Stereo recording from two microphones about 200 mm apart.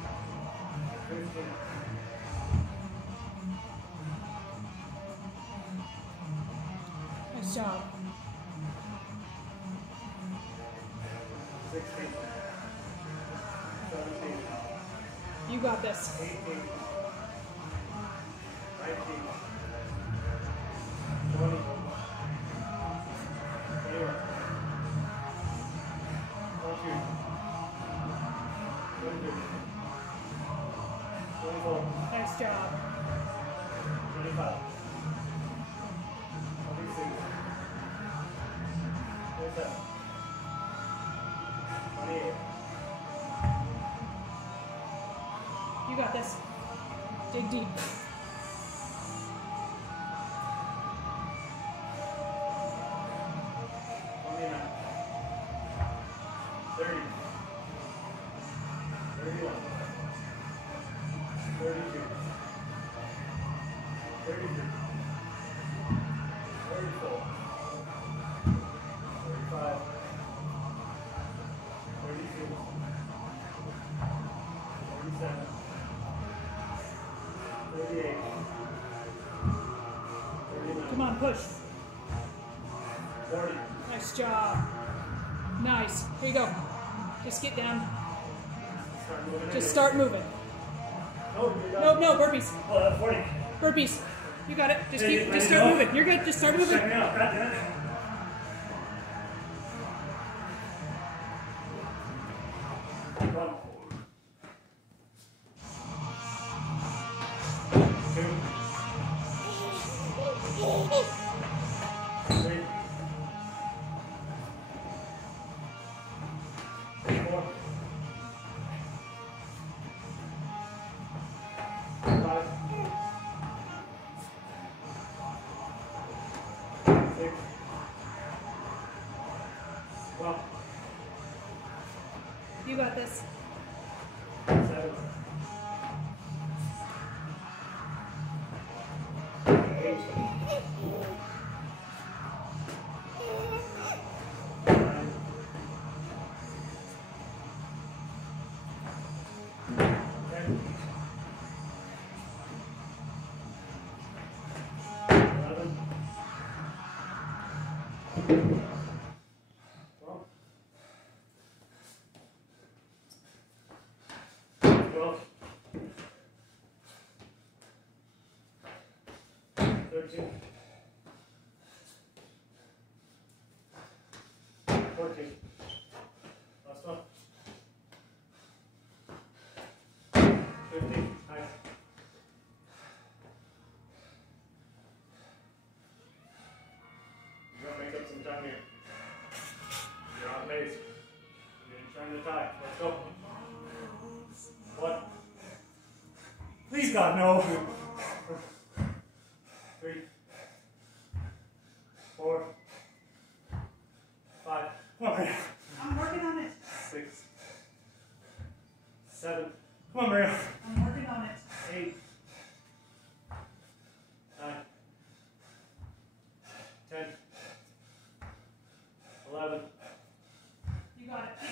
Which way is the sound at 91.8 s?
30° right (ahead or behind).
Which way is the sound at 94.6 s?
40° right (ahead or behind).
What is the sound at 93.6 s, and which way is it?
A man's voice, 25° right (ahead or behind).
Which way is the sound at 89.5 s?
25° right (ahead or behind).